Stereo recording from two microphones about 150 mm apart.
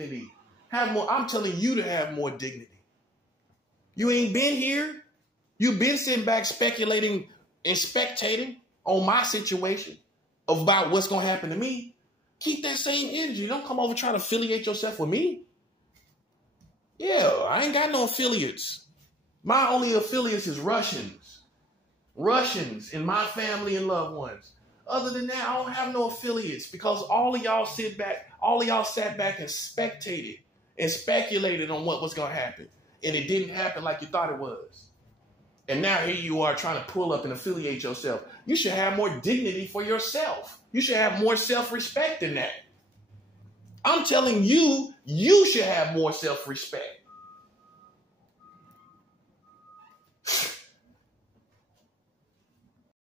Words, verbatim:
dignity. Have more. I'm telling you to have more dignity. You ain't been here. You've been sitting back speculating and spectating on my situation about what's going to happen to me. Keep that same energy. Don't come over trying to affiliate yourself with me. Yeah, I ain't got no affiliates. My only affiliates is Russians. Russians in my family and loved ones. Other than that, I don't have no affiliates because all of y'all sit back, all of y'all sat back and spectated and speculated on what was going to happen. And it didn't happen like you thought it was. And now here you are trying to pull up and affiliate yourself. You should have more dignity for yourself. You should have more self-respect than that. I'm telling you, you should have more self-respect.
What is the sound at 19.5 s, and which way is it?
A man's voice, 25° left (ahead or behind).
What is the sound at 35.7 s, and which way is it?
Speech, 10° left (ahead or behind).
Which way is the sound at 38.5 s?
30° left (ahead or behind).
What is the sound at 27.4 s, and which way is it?
A man's voice, 10° left (ahead or behind).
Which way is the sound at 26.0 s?
20° left (ahead or behind).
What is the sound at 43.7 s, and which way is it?
Speech, 30° left (ahead or behind).